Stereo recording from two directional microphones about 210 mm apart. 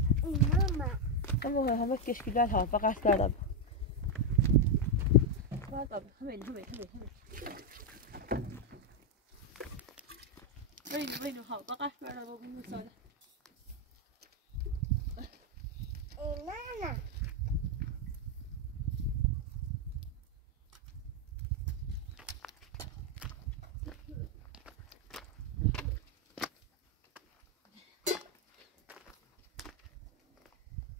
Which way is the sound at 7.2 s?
40° right (ahead or behind).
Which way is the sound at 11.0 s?
55° right (ahead or behind).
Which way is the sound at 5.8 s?
45° right (ahead or behind).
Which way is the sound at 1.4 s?
45° left (ahead or behind).